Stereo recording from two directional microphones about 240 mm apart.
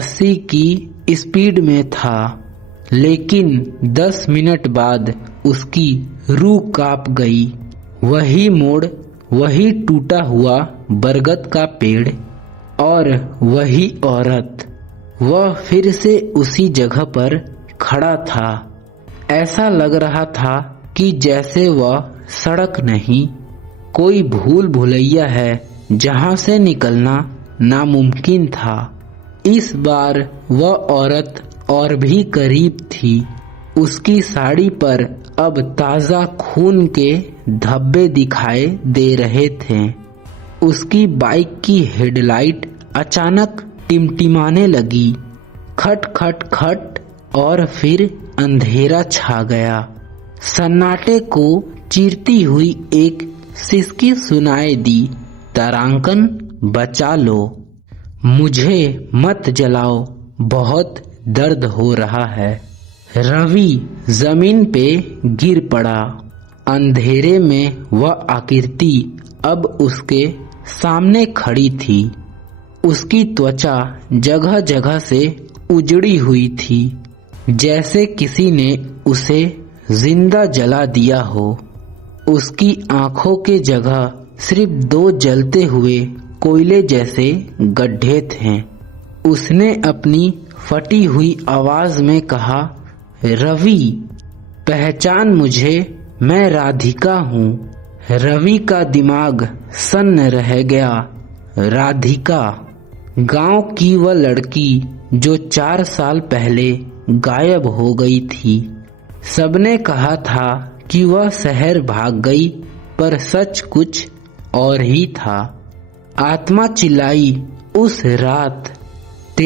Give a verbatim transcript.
अस्सी की स्पीड में था, लेकिन दस मिनट बाद उसकी रूह कांप गई। वही मोड़, वही टूटा हुआ बरगद का पेड़ और वही औरत। वह फिर से उसी जगह पर खड़ा था। ऐसा लग रहा था कि जैसे वह सड़क नहीं, कोई भूल भुलैया है जहां से निकलना नामुमकिन था। इस बार वह औरत और भी करीब थी। उसकी साड़ी पर अब ताज़ा खून के धब्बे दिखाई दे रहे थे। उसकी बाइक की हेडलाइट अचानक टिमटिमाने लगी। खट खट खट और फिर अंधेरा छा गया। सन्नाटे को चीरती हुई एक सिसकी सुनाई दी, तारांकन बचा लो, मुझे मत जलाओ, बहुत दर्द हो रहा है। रवि जमीन पे गिर पड़ा। अंधेरे में वह आकृति अब उसके सामने खड़ी थी। उसकी त्वचा जगह जगह से उजड़ी हुई थी, जैसे किसी ने उसे जिंदा जला दिया हो। उसकी आंखों के जगह सिर्फ दो जलते हुए कोयले जैसे गड्ढे थे। उसने अपनी फटी हुई आवाज में कहा, रवि, पहचान मुझे, मैं राधिका हूँ। रवि का दिमाग सन्न रह गया। राधिका, गांव की वह लड़की जो चार साल पहले गायब हो गई थी। सबने कहा था कि वह शहर भाग गई, पर सच कुछ और ही था। आत्मा चिल्लाई उस रात,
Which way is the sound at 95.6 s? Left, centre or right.
Right.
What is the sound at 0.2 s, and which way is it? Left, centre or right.
A man's voice, right.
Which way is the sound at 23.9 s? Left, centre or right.
Right.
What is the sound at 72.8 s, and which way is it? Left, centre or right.
A man's voice, right.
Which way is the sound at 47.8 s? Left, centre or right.
Right.